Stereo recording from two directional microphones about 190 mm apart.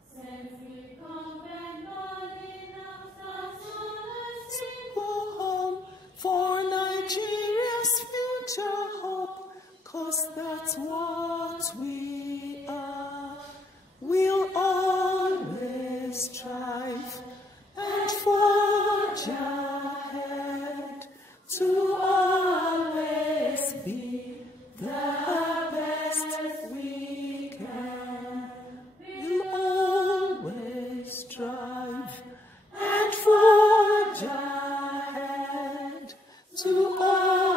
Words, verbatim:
For Nigeria's future hope, 'cause that's what we are. We'll always strive and forge ahead to always be the best we can. We'll always strive and forge ahead to always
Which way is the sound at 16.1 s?
15° left (ahead or behind).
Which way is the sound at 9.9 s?
15° left (ahead or behind).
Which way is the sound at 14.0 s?
15° left (ahead or behind).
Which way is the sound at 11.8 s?
15° left (ahead or behind).